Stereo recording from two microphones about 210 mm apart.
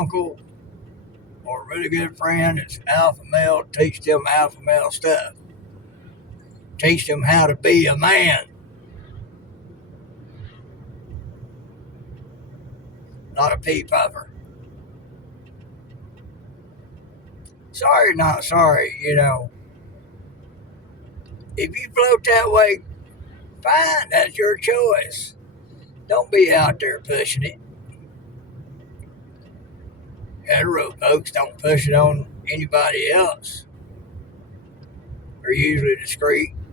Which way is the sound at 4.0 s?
45° left (ahead or behind).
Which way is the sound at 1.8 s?
45° left (ahead or behind).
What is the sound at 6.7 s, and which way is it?
Speech, 45° left (ahead or behind).